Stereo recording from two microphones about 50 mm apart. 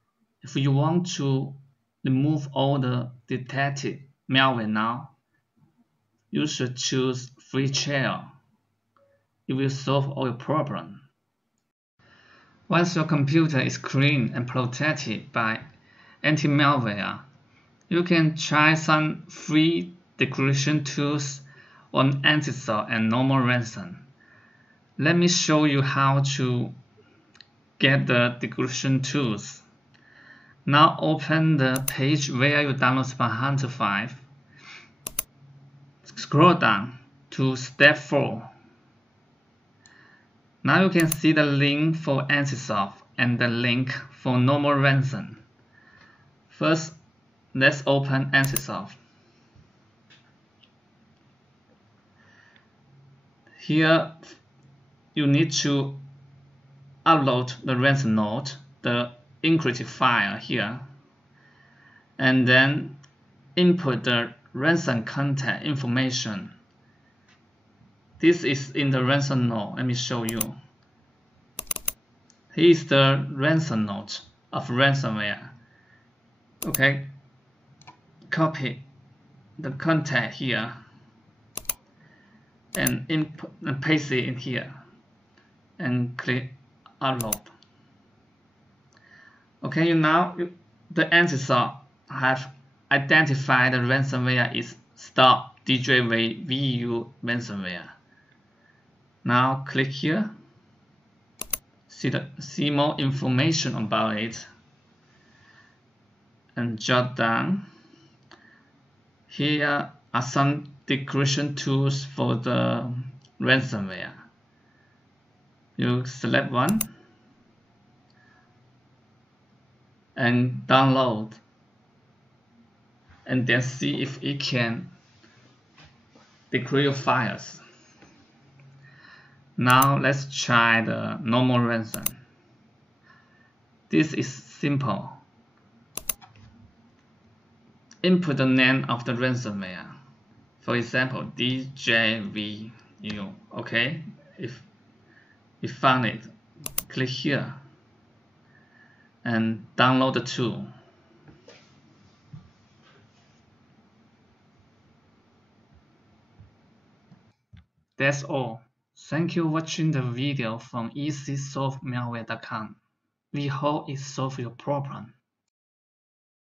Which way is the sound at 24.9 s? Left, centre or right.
Centre.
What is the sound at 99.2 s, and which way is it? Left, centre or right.
Speech, centre.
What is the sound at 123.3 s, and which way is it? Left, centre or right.
Speech, centre.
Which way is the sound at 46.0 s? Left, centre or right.
Centre.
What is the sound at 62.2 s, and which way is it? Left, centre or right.
Speech, centre.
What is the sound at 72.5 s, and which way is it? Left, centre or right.
Speech, centre.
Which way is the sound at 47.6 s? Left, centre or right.
Centre.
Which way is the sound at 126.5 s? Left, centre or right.
Left.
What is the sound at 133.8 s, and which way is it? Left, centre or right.
Speech, centre.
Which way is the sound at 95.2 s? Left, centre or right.
Centre.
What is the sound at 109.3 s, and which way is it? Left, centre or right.
Speech, centre.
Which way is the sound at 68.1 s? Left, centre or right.
Centre.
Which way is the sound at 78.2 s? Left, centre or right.
Centre.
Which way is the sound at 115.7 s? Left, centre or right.
Centre.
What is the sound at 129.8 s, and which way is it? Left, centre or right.
Speech, centre.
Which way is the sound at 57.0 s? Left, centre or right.
Centre.